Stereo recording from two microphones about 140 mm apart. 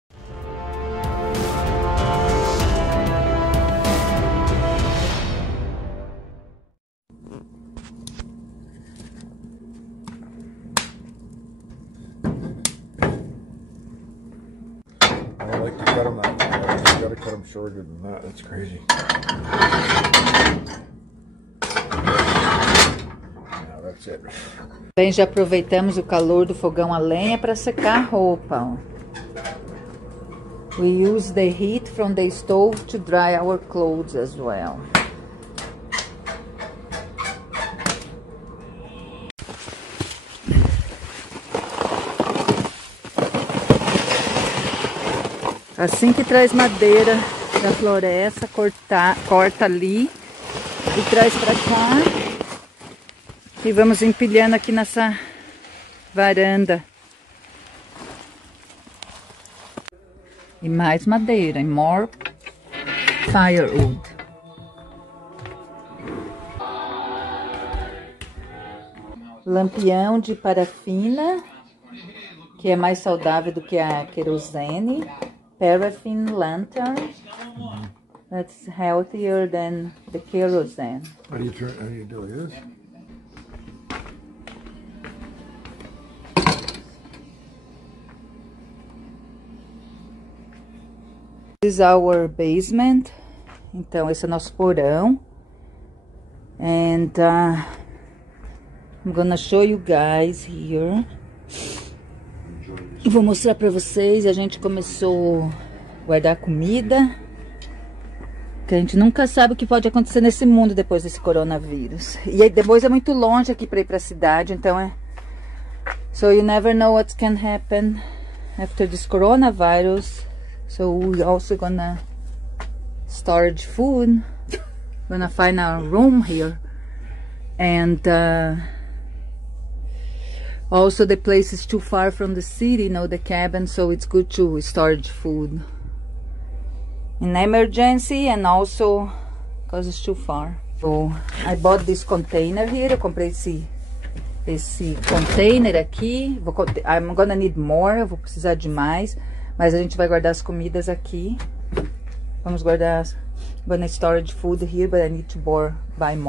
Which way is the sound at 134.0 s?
30° right (ahead or behind).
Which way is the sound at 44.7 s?
5° right (ahead or behind).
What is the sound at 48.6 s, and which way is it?
Speech, 20° right (ahead or behind).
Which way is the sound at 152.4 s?
10° right (ahead or behind).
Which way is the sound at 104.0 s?
35° right (ahead or behind).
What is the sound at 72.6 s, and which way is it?
Speech, 20° right (ahead or behind).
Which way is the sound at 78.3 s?
20° right (ahead or behind).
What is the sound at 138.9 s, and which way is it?
Speech, centre (ahead or behind).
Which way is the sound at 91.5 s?
5° right (ahead or behind).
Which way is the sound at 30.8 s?
30° right (ahead or behind).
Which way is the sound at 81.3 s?
90° right.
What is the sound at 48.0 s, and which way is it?
Speech, 35° right (ahead or behind).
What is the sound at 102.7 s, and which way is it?
Speech, 50° right (ahead or behind).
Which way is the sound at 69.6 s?
20° right (ahead or behind).